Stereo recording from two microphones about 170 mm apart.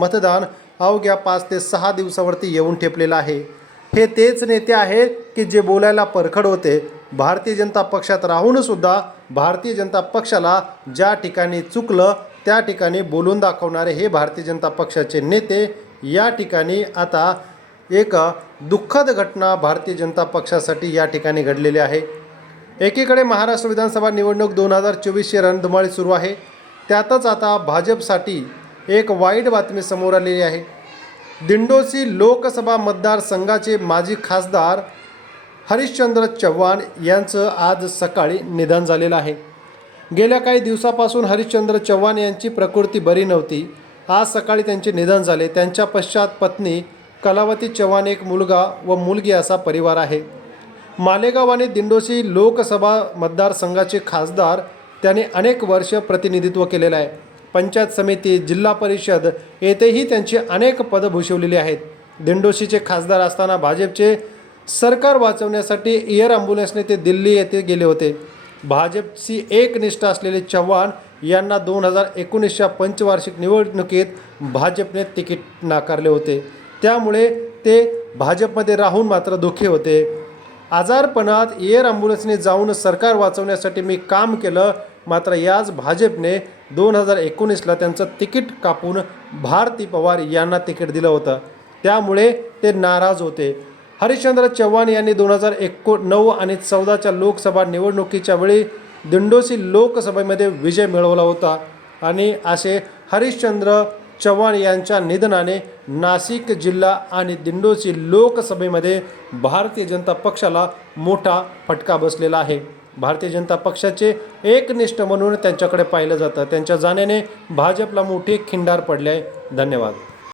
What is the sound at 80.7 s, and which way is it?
Speech, 30° left (ahead or behind).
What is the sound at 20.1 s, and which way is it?
Speech, 25° left (ahead or behind).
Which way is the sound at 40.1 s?
35° left (ahead or behind).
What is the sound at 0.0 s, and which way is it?
Speech, 25° left (ahead or behind).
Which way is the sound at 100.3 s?
25° left (ahead or behind).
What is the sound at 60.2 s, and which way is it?
A man's voice, 30° left (ahead or behind).